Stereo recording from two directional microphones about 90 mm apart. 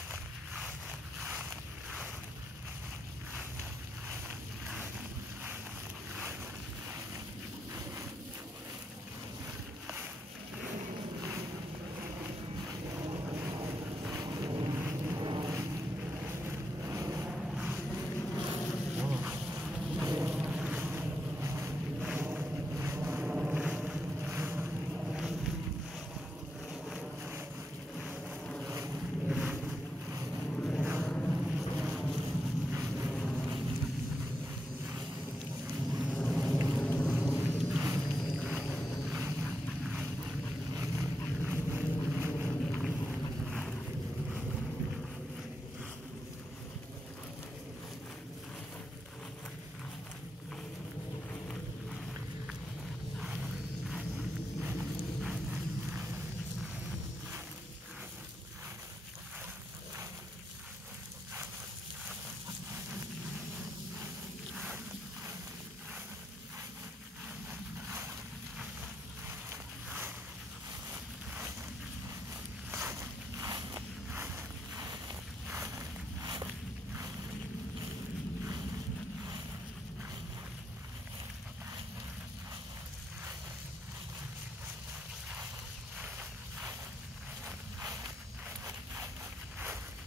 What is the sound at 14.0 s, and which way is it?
Vehicle, 40° right (ahead or behind).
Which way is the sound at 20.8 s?
20° right (ahead or behind).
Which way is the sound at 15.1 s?
60° right (ahead or behind).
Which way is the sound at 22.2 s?
20° right (ahead or behind).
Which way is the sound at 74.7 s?
40° right (ahead or behind).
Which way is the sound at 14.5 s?
55° right (ahead or behind).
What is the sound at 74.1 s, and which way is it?
Walk, 25° right (ahead or behind).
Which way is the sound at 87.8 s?
40° right (ahead or behind).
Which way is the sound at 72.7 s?
25° right (ahead or behind).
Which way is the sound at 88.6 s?
35° right (ahead or behind).